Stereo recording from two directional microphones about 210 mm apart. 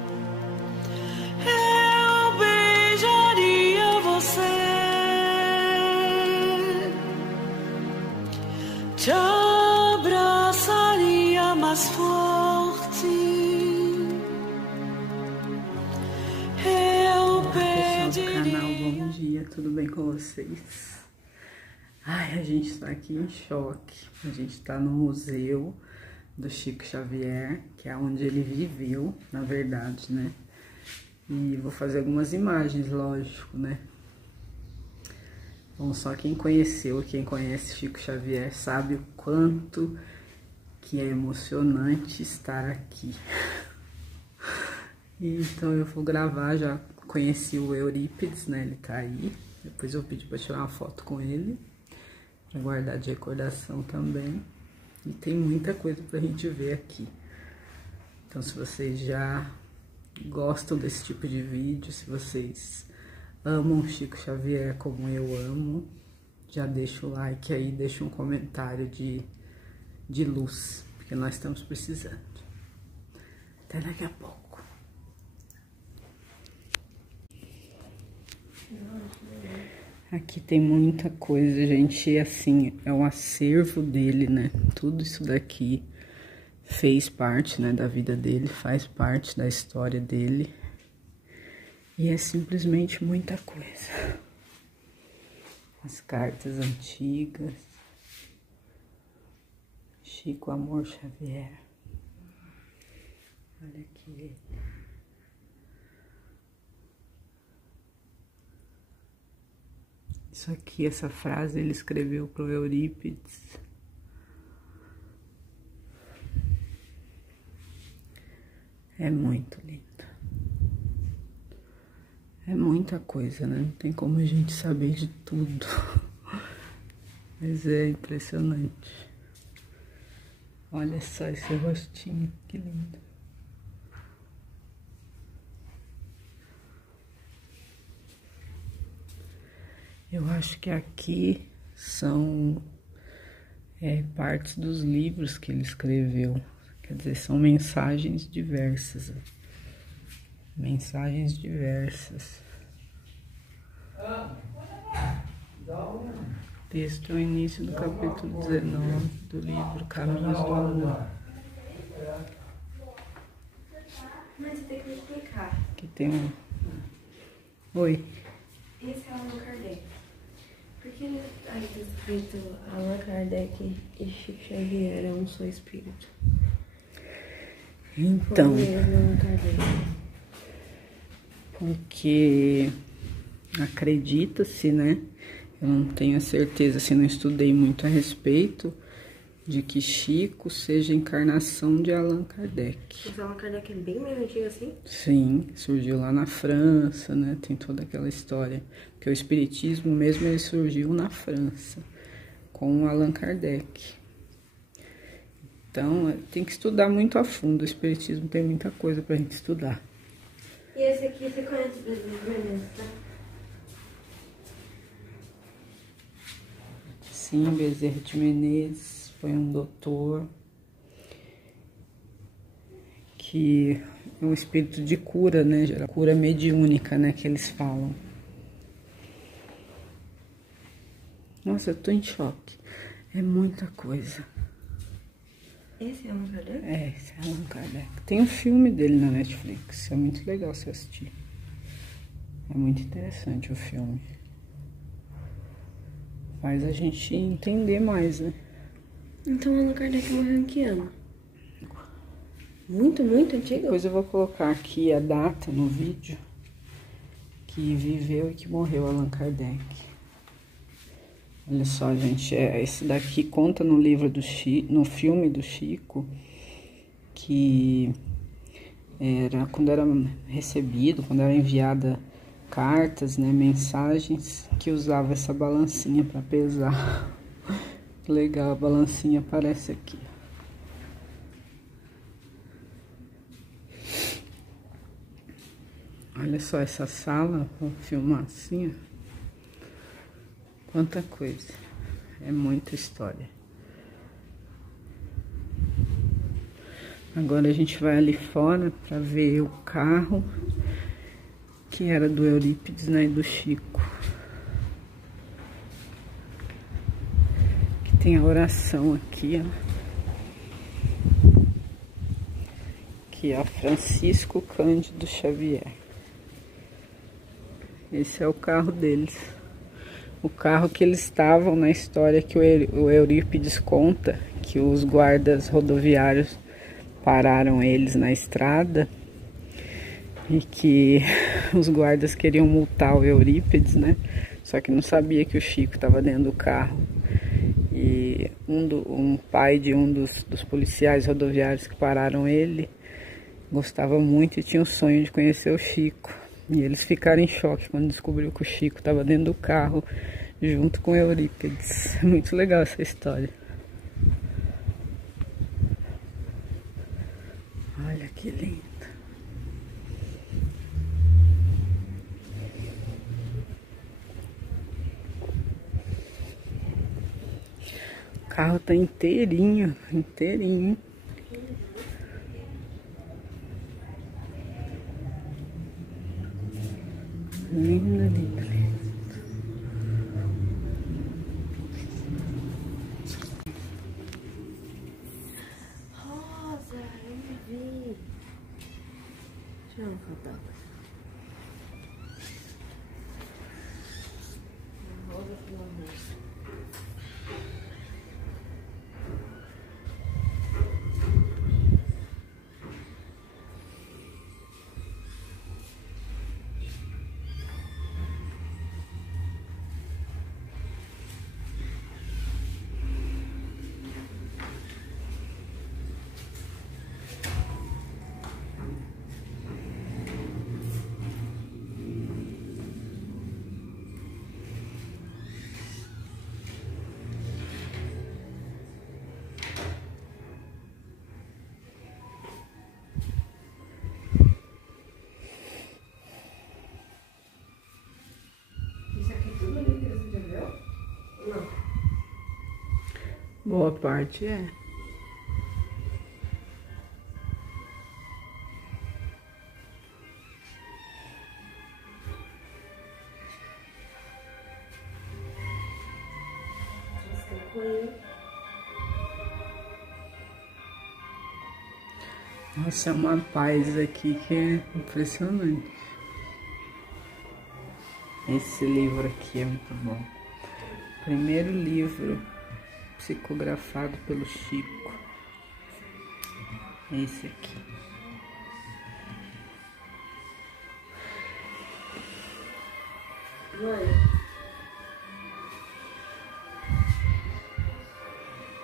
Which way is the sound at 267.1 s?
Centre (ahead or behind).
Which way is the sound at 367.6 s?
20° right (ahead or behind).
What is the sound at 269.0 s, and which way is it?
Speech, centre (ahead or behind).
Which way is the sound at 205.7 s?
20° right (ahead or behind).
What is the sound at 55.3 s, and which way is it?
Speech, 15° right (ahead or behind).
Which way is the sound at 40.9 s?
15° right (ahead or behind).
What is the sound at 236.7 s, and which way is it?
Speech, 10° right (ahead or behind).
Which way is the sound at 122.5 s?
15° right (ahead or behind).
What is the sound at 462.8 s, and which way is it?
Speech, 20° right (ahead or behind).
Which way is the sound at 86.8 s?
25° right (ahead or behind).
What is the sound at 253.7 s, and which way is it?
Speech, centre (ahead or behind).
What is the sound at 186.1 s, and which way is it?
Speech, 30° right (ahead or behind).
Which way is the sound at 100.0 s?
Centre (ahead or behind).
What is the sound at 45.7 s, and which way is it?
Speech, 10° right (ahead or behind).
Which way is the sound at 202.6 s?
20° right (ahead or behind).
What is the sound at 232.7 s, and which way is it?
Speech, 15° right (ahead or behind).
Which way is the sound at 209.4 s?
10° right (ahead or behind).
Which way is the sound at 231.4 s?
10° right (ahead or behind).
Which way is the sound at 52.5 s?
15° right (ahead or behind).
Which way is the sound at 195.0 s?
25° right (ahead or behind).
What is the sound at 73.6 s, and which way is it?
Speech, 10° right (ahead or behind).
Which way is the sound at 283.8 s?
15° right (ahead or behind).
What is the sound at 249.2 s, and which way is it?
A woman's voice, 50° right (ahead or behind).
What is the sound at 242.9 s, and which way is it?
Speech, 10° right (ahead or behind).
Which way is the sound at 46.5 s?
10° right (ahead or behind).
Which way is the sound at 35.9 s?
15° right (ahead or behind).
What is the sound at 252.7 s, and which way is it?
A woman's voice, 50° right (ahead or behind).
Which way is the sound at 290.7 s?
5° right (ahead or behind).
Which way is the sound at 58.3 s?
10° right (ahead or behind).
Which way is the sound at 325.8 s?
5° right (ahead or behind).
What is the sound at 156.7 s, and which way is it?
Speech, 5° left (ahead or behind).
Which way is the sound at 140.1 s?
15° right (ahead or behind).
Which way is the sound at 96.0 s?
Centre (ahead or behind).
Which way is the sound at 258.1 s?
5° right (ahead or behind).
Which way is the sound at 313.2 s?
5° right (ahead or behind).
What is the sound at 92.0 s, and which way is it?
Speech, 15° right (ahead or behind).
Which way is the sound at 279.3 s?
5° right (ahead or behind).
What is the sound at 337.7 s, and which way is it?
Speech, 10° right (ahead or behind).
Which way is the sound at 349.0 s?
5° right (ahead or behind).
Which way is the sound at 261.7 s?
Centre (ahead or behind).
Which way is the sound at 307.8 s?
10° right (ahead or behind).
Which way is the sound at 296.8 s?
Centre (ahead or behind).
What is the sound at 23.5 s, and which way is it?
Speech, 10° right (ahead or behind).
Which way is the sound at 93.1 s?
10° right (ahead or behind).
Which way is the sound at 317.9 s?
5° right (ahead or behind).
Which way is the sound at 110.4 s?
10° right (ahead or behind).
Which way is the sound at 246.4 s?
20° right (ahead or behind).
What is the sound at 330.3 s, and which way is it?
Speech, 10° right (ahead or behind).